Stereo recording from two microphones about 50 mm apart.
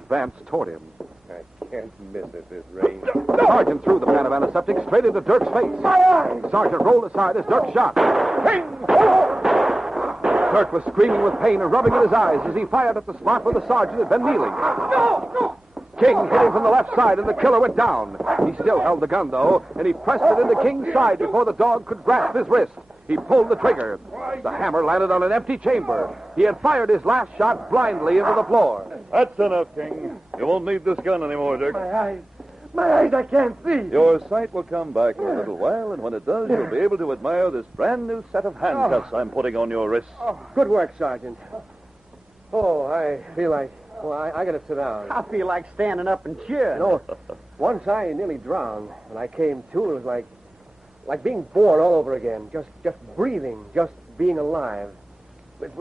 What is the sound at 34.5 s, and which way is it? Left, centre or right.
A man's voice, centre.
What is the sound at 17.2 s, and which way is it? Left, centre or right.
Speech, centre.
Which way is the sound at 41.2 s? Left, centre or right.
Right.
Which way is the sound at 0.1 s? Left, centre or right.
Centre.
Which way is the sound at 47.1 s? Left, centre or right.
Centre.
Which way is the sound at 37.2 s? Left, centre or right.
Centre.